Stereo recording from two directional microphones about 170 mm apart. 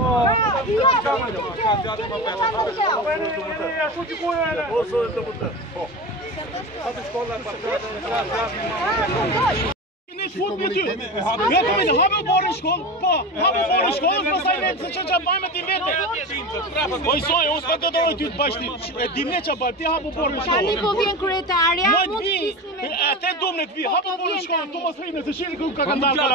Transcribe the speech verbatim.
Vet om inte, har vi barnskål på, har vi barnskål på sig med så tjocka barn med dimete. Oj så, jag ska ta ut ut bashti. Dimete barti har vi barnskål. Tani po vjen kryetaria, mund të flisni me atë domnet vi, har vi barnskål, to mos rrinë se shihni ku ka kanë dalë.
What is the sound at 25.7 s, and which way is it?
Speech, 70° left (ahead or behind).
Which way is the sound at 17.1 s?
60° left (ahead or behind).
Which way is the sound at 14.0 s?
70° left (ahead or behind).